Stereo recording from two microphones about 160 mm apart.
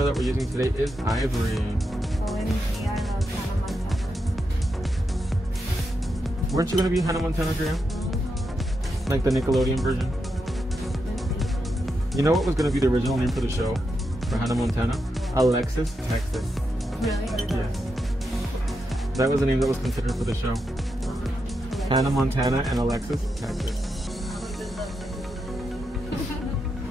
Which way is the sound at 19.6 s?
Centre (ahead or behind).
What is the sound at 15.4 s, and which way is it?
Speech, 20° right (ahead or behind).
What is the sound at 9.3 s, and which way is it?
Speech, centre (ahead or behind).